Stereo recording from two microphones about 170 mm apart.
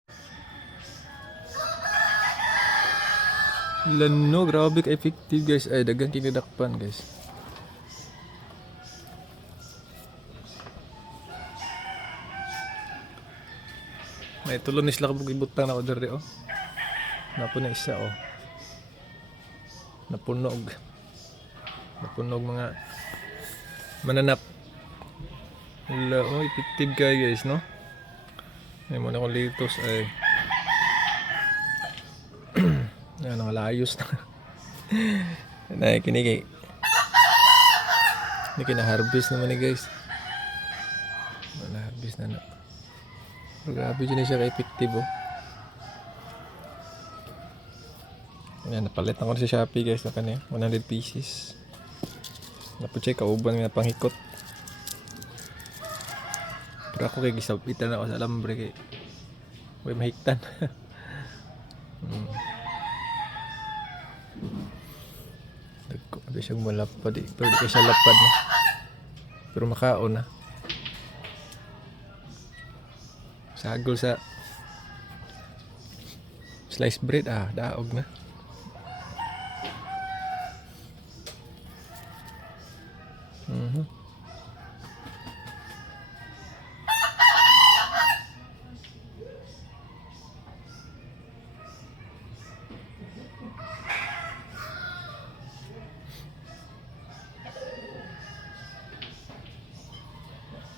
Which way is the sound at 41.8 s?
5° left (ahead or behind).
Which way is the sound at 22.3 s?
5° left (ahead or behind).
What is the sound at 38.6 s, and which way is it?
Speech, centre (ahead or behind).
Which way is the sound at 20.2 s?
5° left (ahead or behind).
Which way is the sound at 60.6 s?
5° left (ahead or behind).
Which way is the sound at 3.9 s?
5° left (ahead or behind).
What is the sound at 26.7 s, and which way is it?
Speech, 5° right (ahead or behind).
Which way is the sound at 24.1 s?
Centre (ahead or behind).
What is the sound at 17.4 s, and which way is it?
Speech, 5° left (ahead or behind).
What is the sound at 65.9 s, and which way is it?
Dishes, 5° left (ahead or behind).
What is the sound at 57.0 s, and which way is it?
Speech, centre (ahead or behind).